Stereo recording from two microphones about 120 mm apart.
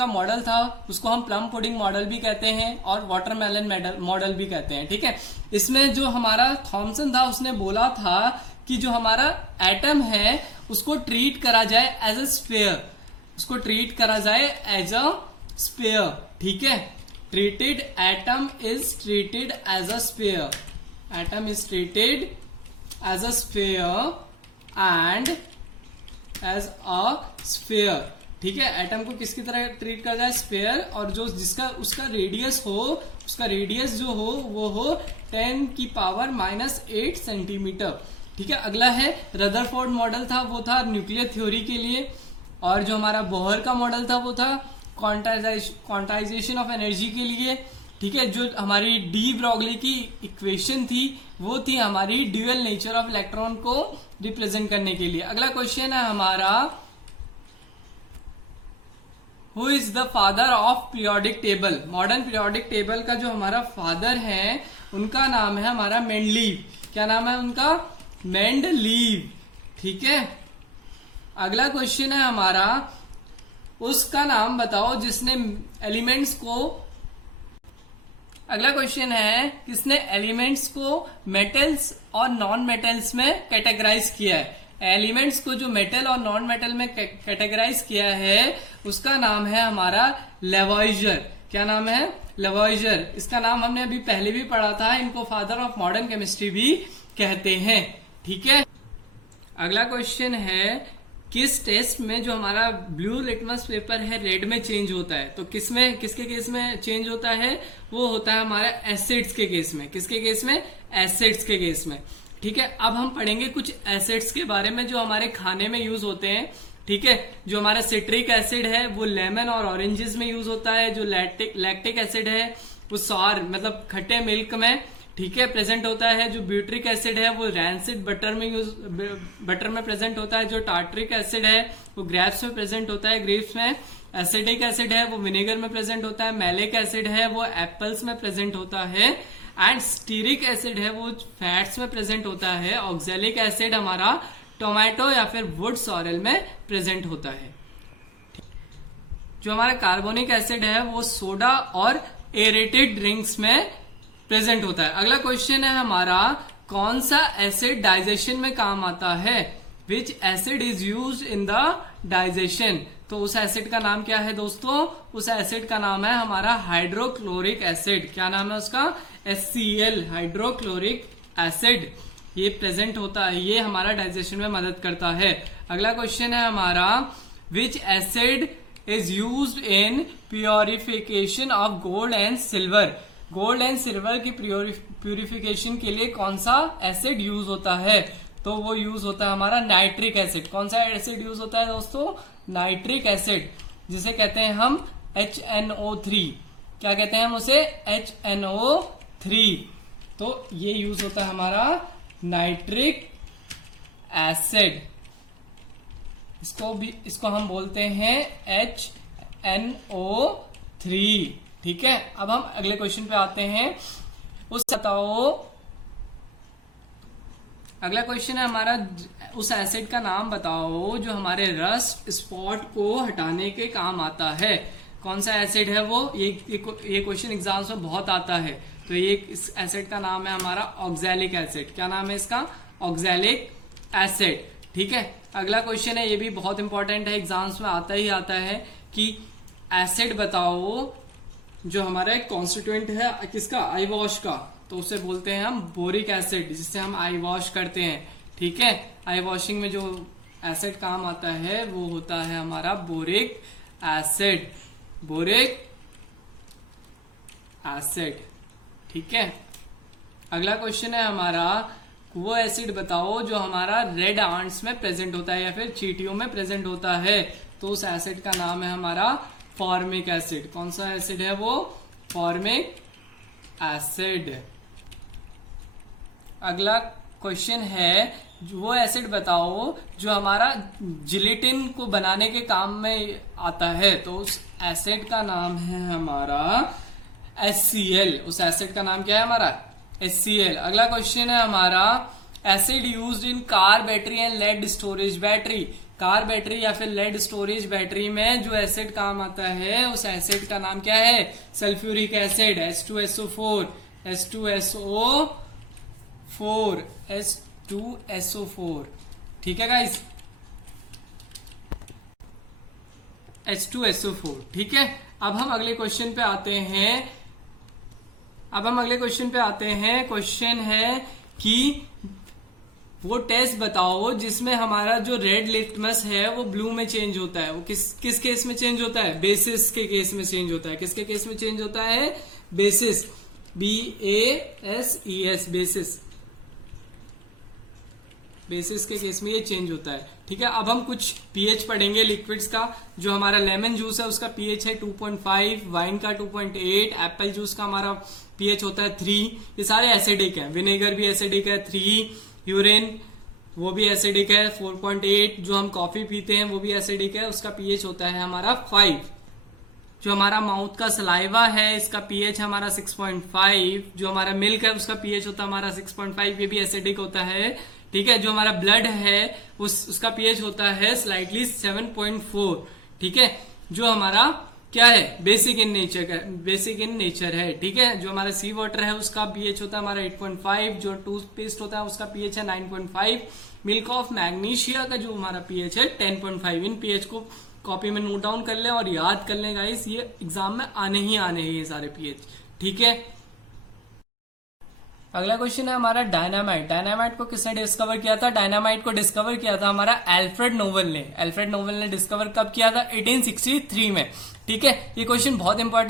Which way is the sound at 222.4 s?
40° left (ahead or behind).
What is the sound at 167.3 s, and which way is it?
Speech, 50° left (ahead or behind).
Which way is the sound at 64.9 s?
45° left (ahead or behind).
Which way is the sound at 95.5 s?
50° left (ahead or behind).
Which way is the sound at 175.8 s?
35° left (ahead or behind).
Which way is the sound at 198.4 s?
65° left (ahead or behind).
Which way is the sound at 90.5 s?
85° left.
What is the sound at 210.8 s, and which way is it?
Speech, 65° left (ahead or behind).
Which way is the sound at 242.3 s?
45° left (ahead or behind).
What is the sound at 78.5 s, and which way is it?
A woman's voice, 45° left (ahead or behind).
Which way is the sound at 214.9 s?
50° left (ahead or behind).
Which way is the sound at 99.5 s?
45° left (ahead or behind).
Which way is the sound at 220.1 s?
35° left (ahead or behind).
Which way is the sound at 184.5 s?
30° left (ahead or behind).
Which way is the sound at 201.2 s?
80° left.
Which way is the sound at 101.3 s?
55° left (ahead or behind).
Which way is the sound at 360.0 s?
30° left (ahead or behind).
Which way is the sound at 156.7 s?
30° left (ahead or behind).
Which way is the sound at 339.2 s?
45° left (ahead or behind).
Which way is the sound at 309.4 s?
55° left (ahead or behind).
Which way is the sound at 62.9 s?
50° left (ahead or behind).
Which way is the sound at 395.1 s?
45° left (ahead or behind).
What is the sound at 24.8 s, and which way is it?
Speech, 25° left (ahead or behind).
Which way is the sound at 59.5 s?
50° left (ahead or behind).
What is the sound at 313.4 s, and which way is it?
A woman's voice, 25° left (ahead or behind).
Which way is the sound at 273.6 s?
40° left (ahead or behind).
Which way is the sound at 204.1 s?
50° left (ahead or behind).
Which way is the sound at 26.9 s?
60° left (ahead or behind).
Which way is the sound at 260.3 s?
45° left (ahead or behind).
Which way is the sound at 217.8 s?
35° left (ahead or behind).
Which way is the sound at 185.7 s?
45° left (ahead or behind).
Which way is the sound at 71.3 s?
50° left (ahead or behind).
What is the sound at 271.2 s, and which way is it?
Speech, 45° left (ahead or behind).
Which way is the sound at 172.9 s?
45° left (ahead or behind).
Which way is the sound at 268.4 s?
45° left (ahead or behind).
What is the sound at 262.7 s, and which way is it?
Speech, 45° left (ahead or behind).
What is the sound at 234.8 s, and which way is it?
A man's voice, 40° left (ahead or behind).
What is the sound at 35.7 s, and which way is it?
A woman's voice, 50° left (ahead or behind).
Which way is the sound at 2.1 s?
50° left (ahead or behind).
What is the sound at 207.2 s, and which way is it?
Speech, 55° left (ahead or behind).